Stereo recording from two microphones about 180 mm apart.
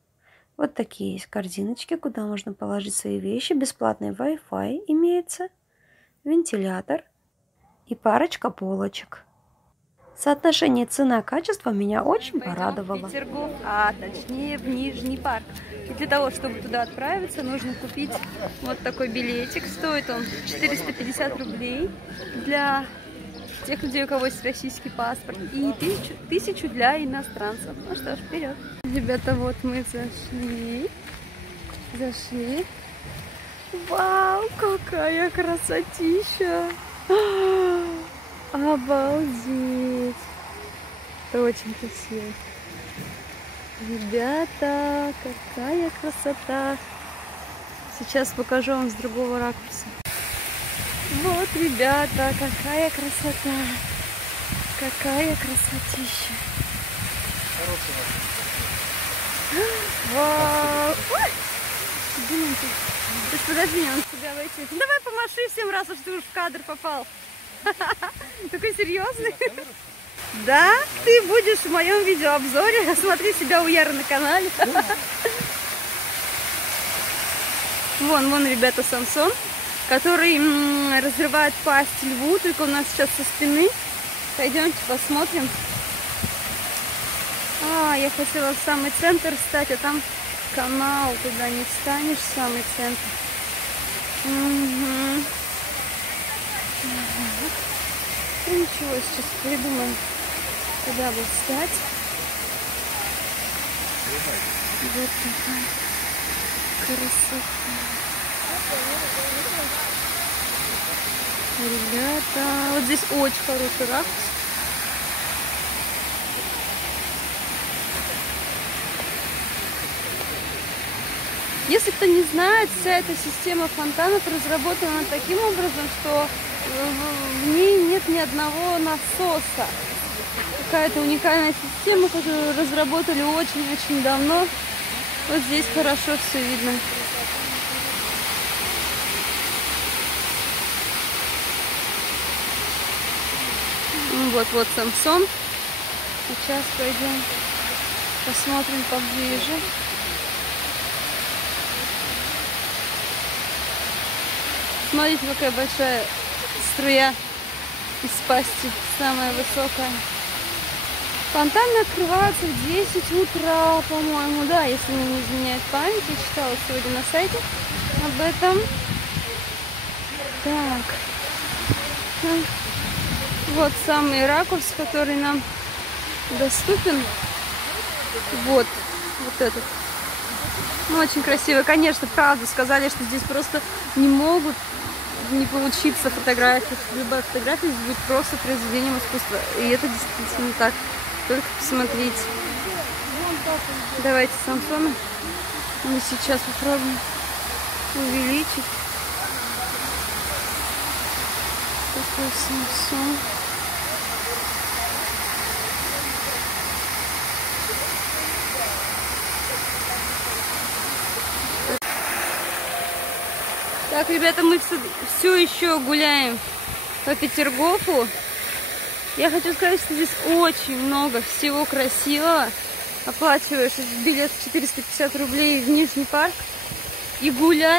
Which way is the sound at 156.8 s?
5° left (ahead or behind).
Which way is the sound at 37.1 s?
Centre (ahead or behind).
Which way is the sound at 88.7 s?
10° right (ahead or behind).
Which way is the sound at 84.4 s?
15° right (ahead or behind).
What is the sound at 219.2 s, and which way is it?
Speech, 10° right (ahead or behind).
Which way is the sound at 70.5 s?
5° right (ahead or behind).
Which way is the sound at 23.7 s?
15° right (ahead or behind).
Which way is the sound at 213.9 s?
Centre (ahead or behind).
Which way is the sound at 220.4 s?
5° right (ahead or behind).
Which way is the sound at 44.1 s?
Centre (ahead or behind).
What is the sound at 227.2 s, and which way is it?
Speech, centre (ahead or behind).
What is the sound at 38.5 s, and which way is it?
Speech, 5° right (ahead or behind).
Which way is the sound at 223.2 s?
15° right (ahead or behind).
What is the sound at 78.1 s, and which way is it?
Speech, 10° right (ahead or behind).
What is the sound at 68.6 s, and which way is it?
Speech, 10° right (ahead or behind).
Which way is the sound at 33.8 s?
15° right (ahead or behind).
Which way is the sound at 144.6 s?
5° right (ahead or behind).